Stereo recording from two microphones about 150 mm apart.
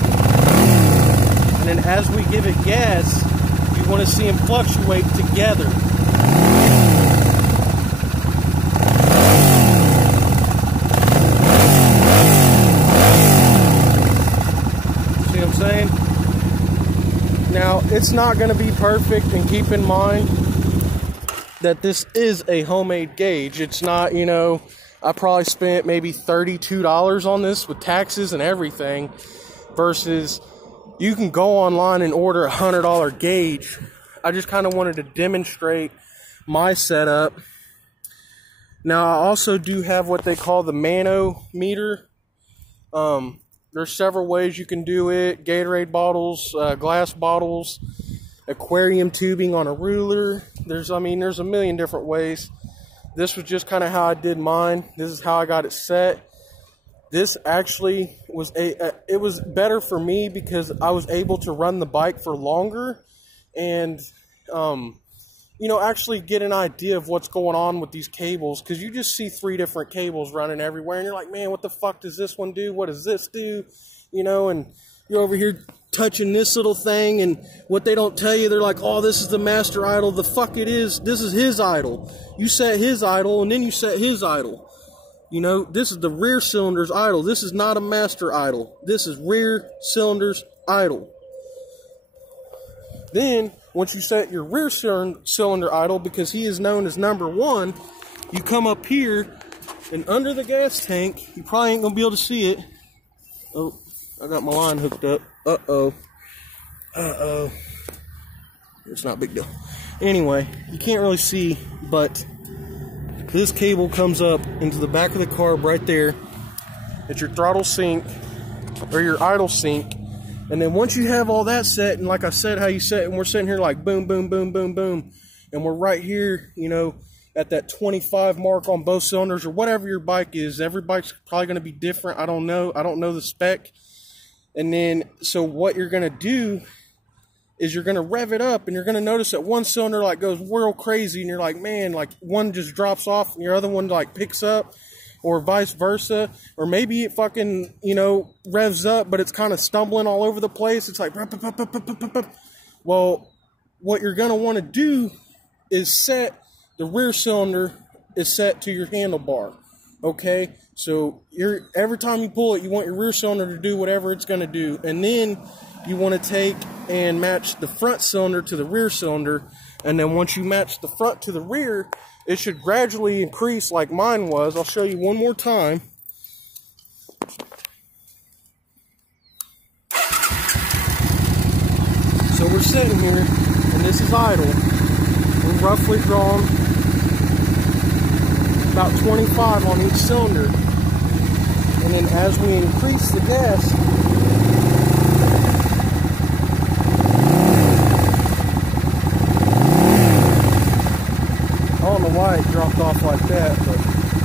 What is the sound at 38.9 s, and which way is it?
Speech, 20° left (ahead or behind).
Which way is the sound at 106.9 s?
65° left (ahead or behind).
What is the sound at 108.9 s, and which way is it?
Speech, 65° left (ahead or behind).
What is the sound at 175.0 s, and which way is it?
Speech, 90° left.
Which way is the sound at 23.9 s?
15° right (ahead or behind).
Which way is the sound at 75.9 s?
30° left (ahead or behind).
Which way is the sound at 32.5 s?
5° left (ahead or behind).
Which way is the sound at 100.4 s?
50° left (ahead or behind).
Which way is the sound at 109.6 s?
45° left (ahead or behind).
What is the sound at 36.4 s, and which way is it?
Speech, 30° left (ahead or behind).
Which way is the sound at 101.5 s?
25° left (ahead or behind).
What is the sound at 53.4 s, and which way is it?
Speech, 5° left (ahead or behind).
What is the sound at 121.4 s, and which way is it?
Speech, 5° left (ahead or behind).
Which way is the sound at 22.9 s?
5° left (ahead or behind).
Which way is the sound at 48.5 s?
20° left (ahead or behind).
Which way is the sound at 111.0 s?
45° left (ahead or behind).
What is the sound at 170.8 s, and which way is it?
Speech, 30° left (ahead or behind).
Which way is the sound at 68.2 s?
15° left (ahead or behind).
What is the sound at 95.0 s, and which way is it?
Speech, 30° left (ahead or behind).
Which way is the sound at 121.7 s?
15° left (ahead or behind).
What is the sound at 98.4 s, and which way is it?
Speech, 50° left (ahead or behind).